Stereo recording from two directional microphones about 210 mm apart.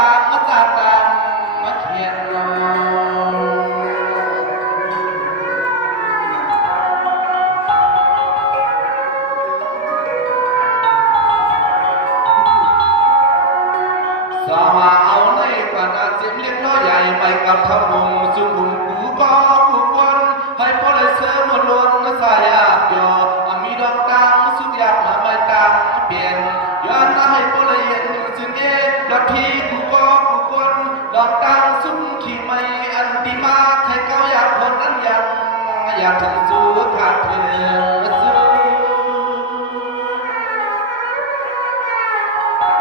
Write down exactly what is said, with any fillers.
มาตาตามาเขียนลงสามาเอาในปัญหาเสียมเล็กน้อยใหญ่ไปกับทำบุญสุขุมกูก็กูคนให้พอเลยเสริมมล้วนมาสายาบยอมีดอกตังสุดยากมาไม่ตังเปลี่ยนย้อนให้พอเลยเย็นจึงเอ๋ดอกที่กูก็กูคนดอกตังสุขขี้ไม่อันดีมากให้เขาอยากคนนั้นยังอยากถึงสู้ขาดเธอ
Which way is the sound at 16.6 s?
20° right (ahead or behind).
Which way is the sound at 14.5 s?
20° right (ahead or behind).